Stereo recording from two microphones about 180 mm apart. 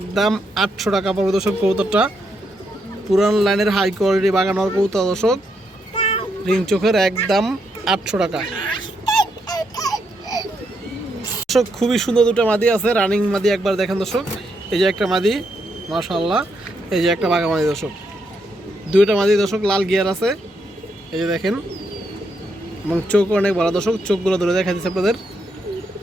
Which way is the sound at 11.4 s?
Centre (ahead or behind).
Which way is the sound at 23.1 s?
5° left (ahead or behind).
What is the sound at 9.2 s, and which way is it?
Baby cry, 20° left (ahead or behind).